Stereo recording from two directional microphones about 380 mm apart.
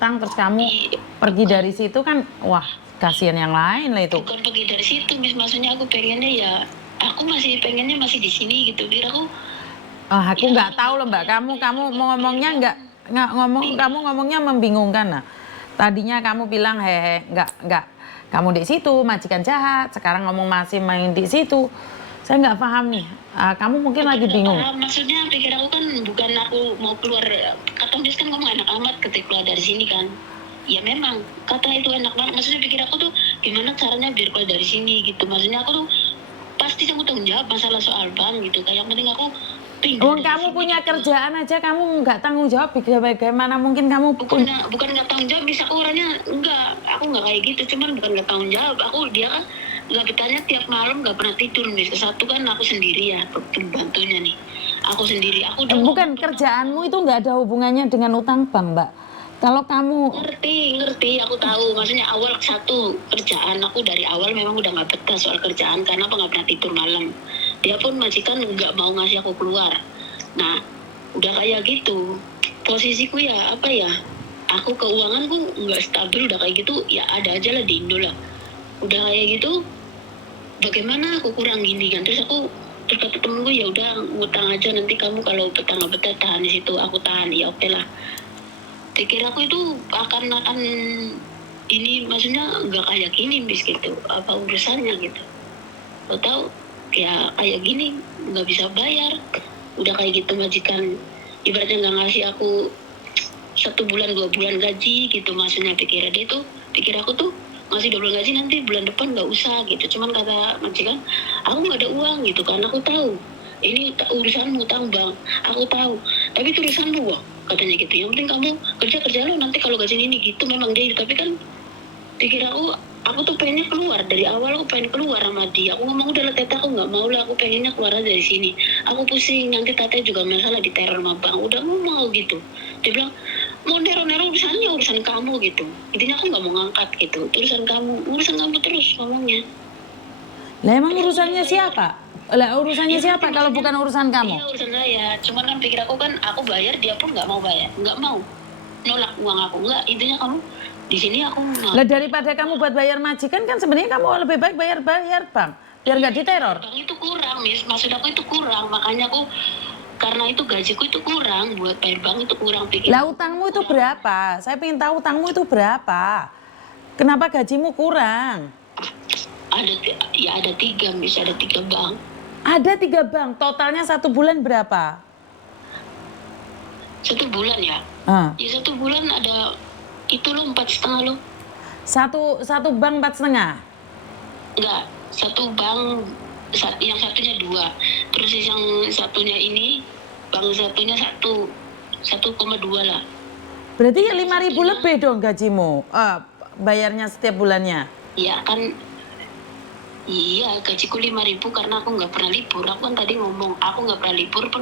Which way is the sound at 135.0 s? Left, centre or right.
Right.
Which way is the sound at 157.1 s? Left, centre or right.
Right.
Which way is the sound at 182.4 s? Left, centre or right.
Left.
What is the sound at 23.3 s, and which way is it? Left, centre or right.
A woman's voice, left.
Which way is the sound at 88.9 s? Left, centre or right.
Right.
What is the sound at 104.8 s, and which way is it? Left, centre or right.
Speech, right.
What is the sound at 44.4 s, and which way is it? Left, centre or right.
Speech, right.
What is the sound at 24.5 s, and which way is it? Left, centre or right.
A woman's voice, right.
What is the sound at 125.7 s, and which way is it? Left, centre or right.
Speech, right.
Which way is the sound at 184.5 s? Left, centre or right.
Right.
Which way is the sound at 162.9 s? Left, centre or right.
Left.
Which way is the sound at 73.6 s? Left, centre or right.
Right.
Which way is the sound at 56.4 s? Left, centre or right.
Left.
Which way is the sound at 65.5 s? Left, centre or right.
Right.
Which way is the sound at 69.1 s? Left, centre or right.
Right.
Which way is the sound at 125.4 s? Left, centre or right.
Right.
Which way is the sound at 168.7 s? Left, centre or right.
Right.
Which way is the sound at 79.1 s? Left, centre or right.
Right.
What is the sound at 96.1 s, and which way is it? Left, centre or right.
A woman's voice, right.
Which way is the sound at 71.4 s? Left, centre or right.
Right.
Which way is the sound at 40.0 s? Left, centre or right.
Left.